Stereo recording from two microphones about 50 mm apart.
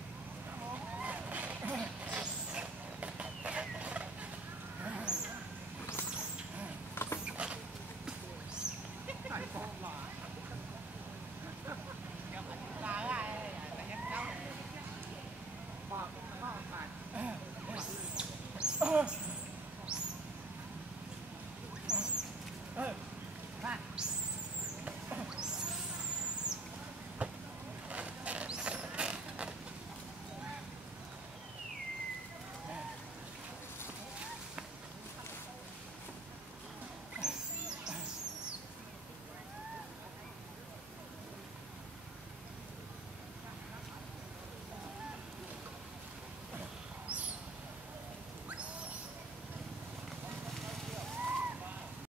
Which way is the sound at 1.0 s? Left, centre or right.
Right.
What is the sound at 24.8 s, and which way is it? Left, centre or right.
Rodents, right.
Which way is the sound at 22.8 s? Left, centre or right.
Right.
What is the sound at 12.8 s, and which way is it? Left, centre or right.
Vehicle, right.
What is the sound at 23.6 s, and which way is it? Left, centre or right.
Vehicle, right.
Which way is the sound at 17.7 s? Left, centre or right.
Centre.